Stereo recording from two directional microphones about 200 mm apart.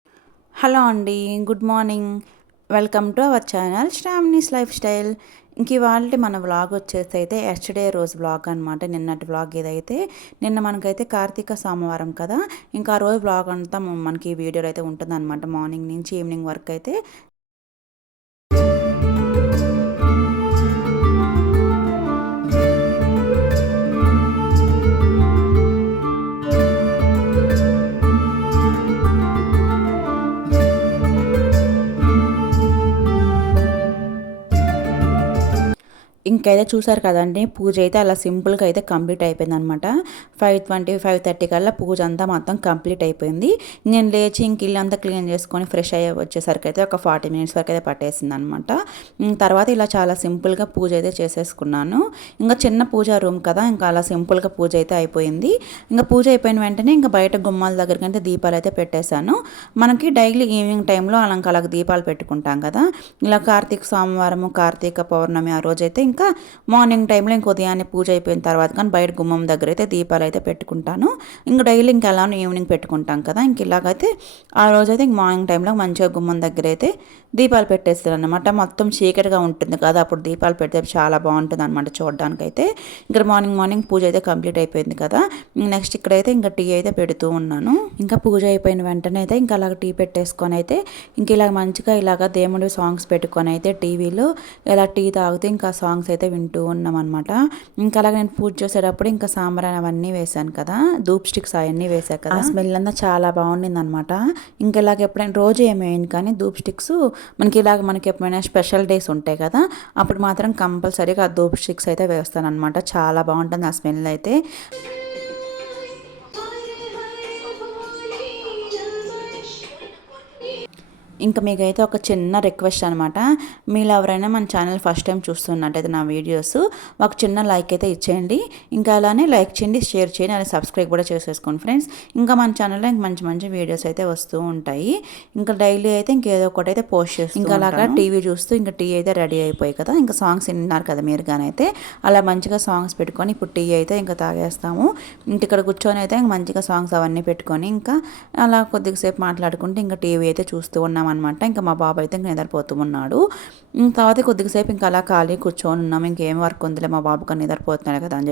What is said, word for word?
Hello అండి. Good morning. Welcome to our channel Sravani's life style. ఇంక ఇవాళ మన వ్లాగ్ వచ్చేసి అయితే ఎస్టర్డే రోజు వ్లాగ్ అనమాట. నిన్నటి వ్లాగ్ ఇదైతే. నిన్న మనకైతే కార్తీక సోమవారం కదా, ఇంకా ఆ రోజు వ్లాగ్ అంతా మనకి ఈ వీడియోలో అయితే ఉంటుందన్నమాట. మార్నింగ్ నుంచి ఈవినింగ్ వరకు అయితే ఇంకైతే చూసారు కదండి, పూజ అయితే అలా సింపుల్గా అయితే కంప్లీట్ అయిపోయింది అనమాట. ఫైవ్ ట్వంటీ ఫైవ్ థర్టీ కల్లా పూజ అంతా మొత్తం కంప్లీట్ అయిపోయింది. నేను లేచి ఇంక ఇల్లు అంతా క్లీన్ చేసుకొని ఫ్రెష్ అయ్యి వచ్చేసరికి అయితే ఒక ఫార్టీ మినిట్స్ వరకు అయితే పట్టేసింది అనమాట. తర్వాత ఇలా చాలా సింపుల్గా పూజ అయితే చేసేసుకున్నాను. ఇంకా చిన్న పూజ రూమ్ కదా, ఇంకా అలా సింపుల్గా పూజ అయితే అయిపోయింది. ఇంకా పూజ అయిపోయిన వెంటనే ఇంకా బయట గుమ్మాల దగ్గరికి అయితే దీపాలు అయితే పెట్టేశాను. మనకి డైలీ ఈవినింగ్ టైంలో అలా అలాగ దీపాలు పెట్టుకుంటాం కదా. ఇలా కార్తీక సోమవారము, కార్తీక పౌర్ణమి ఆ రోజైతే ఇంకా మార్నింగ్ టైంలో ఇంక ఉదయాన్నే పూజ అయిపోయిన తర్వాత కానీ బయట గుమ్మం దగ్గర అయితే దీపాలు అయితే పెట్టుకుంటాను. ఇంకా డైలీ ఇంక ఎలానో ఈవినింగ్ పెట్టుకుంటాం కదా, ఇంక ఇలాగైతే ఆ రోజైతే ఇంక మార్నింగ్ టైంలో మంచిగా గుమ్మం దగ్గర అయితే దీపాలు పెట్టేస్తారు అనమాట. మొత్తం చీకటిగా ఉంటుంది కదా, అప్పుడు దీపాలు పెడితే చాలా బాగుంటుంది అనమాట చూడడానికి అయితే. ఇంకా మార్నింగ్ మార్నింగ్ పూజ అయితే కంప్లీట్ అయిపోయింది కదా. నెక్స్ట్ ఇక్కడైతే ఇంకా టీ అయితే పెడుతూ ఉన్నాను. ఇంకా పూజ అయిపోయిన వెంటనే అయితే ఇంకా అలాగ టీ పెట్టేసుకొని అయితే ఇంక ఇలా మంచిగా ఇలాగ దేవుడి సాంగ్స్ పెట్టుకొని అయితే టీవీలో ఇలా టీ తాగితే ఇంకా సాంగ్స్ అయితే వింటూ ఉన్నాం అనమాట. ఇంకా అలాగే నేను పూజ చేసేటప్పుడు ఇంకా సాంబ్రాన్ అవన్నీ వేసాను కదా, ధూప్ స్టిక్స్ అవన్నీ వేసాను కదా, స్మెల్ అంతా చాలా బాగుండింది అనమాట. ఇంకా ఇలాగ ఎప్పుడైనా రోజు ఏమైంది కానీ ధూప్ స్టిక్స్ మనకి ఇలాగ మనకి ఎప్పుడైనా స్పెషల్ డేస్ ఉంటాయి కదా, అప్పుడు మాత్రం కంపల్సరీగా ఆ ధూప్ స్టిక్స్ అయితే వేస్తాను అనమాట. చాలా బాగుంటుంది ఆ స్మెల్ అయితే. ఇంకా మీకైతే ఒక చిన్న రిక్వెస్ట్ అనమాట, మీరు ఎవరైనా మన ఛానల్ ఫస్ట్ టైం చూస్తున్నట్టయితే నా వీడియోస్ ఒక చిన్న లైక్ అయితే ఇచ్చేయండి. ఇంకా అలానే లైక్ చేయండి, షేర్ చేయండి, అలాగే సబ్స్క్రైబ్ కూడా చేసేసుకోండి ఫ్రెండ్స్. ఇంకా మన ఛానల్లో ఇంక మంచి మంచి వీడియోస్ అయితే వస్తూ ఉంటాయి. ఇంకా డైలీ అయితే ఇంకేదో ఒకటి అయితే పోస్ట్ చేస్తూ ఇంకా అలాగా టీవీ చూస్తూ ఇంకా టీ అయితే రెడీ అయిపోయి కదా, ఇంకా సాంగ్స్ విన్నారు కదా మీరు కానీ అయితే అలా మంచిగా సాంగ్స్ పెట్టుకొని ఇప్పుడు టీ అయితే ఇంకా తాగేస్తాము. ఇంక ఇక్కడ కూర్చొని అయితే ఇంక మంచిగా సాంగ్స్ అవన్నీ పెట్టుకొని ఇంకా అలా కొద్దిసేపు మాట్లాడుకుంటే ఇంకా టీవీ అయితే చూస్తూ ఉన్నాం అనమాట. ఇంకా మా బాబు అయితే నిద్రపోతూ ఉన్నాడు. తర్వాత కొద్దిసేపు ఇంకా అలా ఖాళీ కూర్చొని ఉన్నాం. ఇంకేం వర్క్ ఉందిలే, మా బాబు కానీ నిద్రపోతున్నాడు కదా అని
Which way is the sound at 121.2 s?
40° right (ahead or behind).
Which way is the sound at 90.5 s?
45° right (ahead or behind).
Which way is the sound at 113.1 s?
45° right (ahead or behind).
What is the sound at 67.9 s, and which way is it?
Speech, 45° right (ahead or behind).